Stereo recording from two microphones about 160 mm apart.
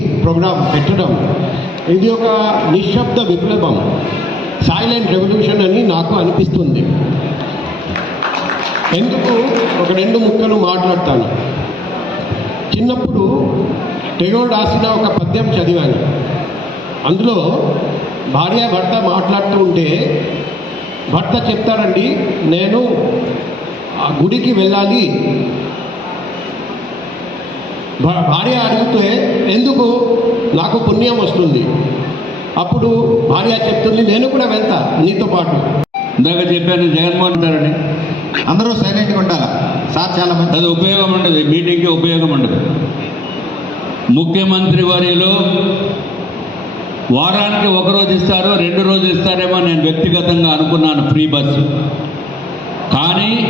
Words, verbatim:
Programme పెట్టడం ఇది ఒక నిశ్శబ్ద విప్లవం, సైలెంట్ రెవల్యూషన్ అని నాకు అనిపిస్తుంది. ఎందుకు ఒక రెండు ముక్కలు మాట్లాడతాను. చిన్నప్పుడు టెగోర్ రాసిన ఒక పద్యం చదివాను. అందులో భార్య భర్త మాట్లాడుతూ ఉంటే భర్త చెప్తారండి, నేను ఆ గుడికి వెళ్ళాలి. భార్య అడిగితే ఎందుకు, నాకు పుణ్యం వస్తుంది. అప్పుడు భార్య చెప్తుంది, నేను కూడా వెళ్తా నీతో పాటు. ఇందాక చెప్పాను జగన్మోహన్ గారని, అందరూ సైలెంట్గా ఉండాలి సార్, చాలా మంది అది ఉపయోగం ఉండదు, మీటింగ్కి ఉపయోగం ఉండదు. ముఖ్యమంత్రి వర్యులు వారానికి ఒక రోజు ఇస్తారు, రెండు రోజులు ఇస్తారేమో నేను వ్యక్తిగతంగా అనుకున్నాను ఫ్రీ బస్సు. కానీ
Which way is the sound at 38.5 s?
20° right (ahead or behind).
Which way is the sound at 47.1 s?
15° right (ahead or behind).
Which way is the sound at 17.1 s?
35° right (ahead or behind).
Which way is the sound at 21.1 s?
35° right (ahead or behind).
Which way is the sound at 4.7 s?
40° right (ahead or behind).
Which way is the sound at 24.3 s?
40° right (ahead or behind).